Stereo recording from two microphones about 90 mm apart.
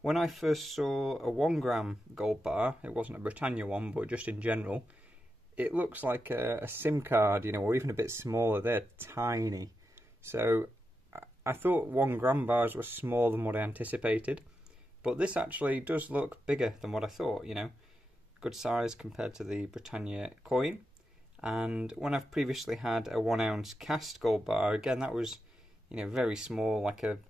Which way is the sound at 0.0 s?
Centre (ahead or behind).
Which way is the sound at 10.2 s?
30° right (ahead or behind).